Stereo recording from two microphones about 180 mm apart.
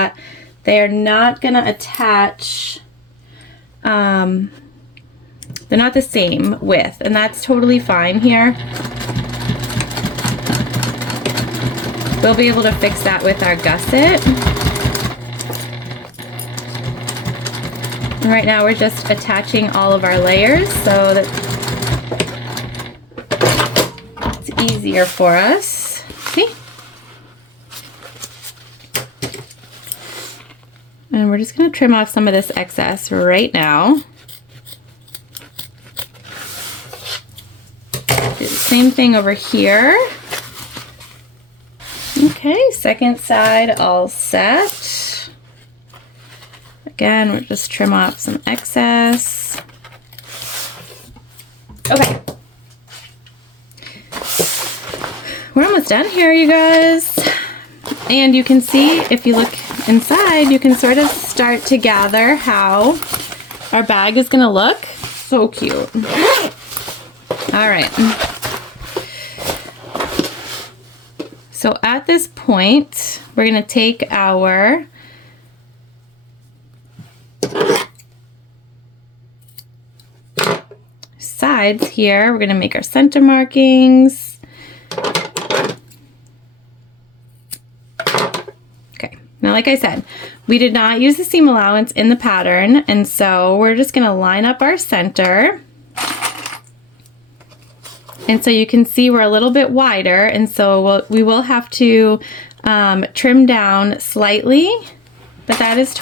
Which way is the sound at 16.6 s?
10° left (ahead or behind).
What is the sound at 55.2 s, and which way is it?
Speech, 50° left (ahead or behind).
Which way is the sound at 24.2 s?
25° left (ahead or behind).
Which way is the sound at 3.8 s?
60° left (ahead or behind).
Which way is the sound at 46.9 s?
55° left (ahead or behind).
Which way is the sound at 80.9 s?
55° left (ahead or behind).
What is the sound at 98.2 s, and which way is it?
Speech, 50° left (ahead or behind).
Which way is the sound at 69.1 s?
55° left (ahead or behind).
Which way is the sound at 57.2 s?
55° left (ahead or behind).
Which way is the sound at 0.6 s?
60° left (ahead or behind).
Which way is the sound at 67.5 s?
60° left (ahead or behind).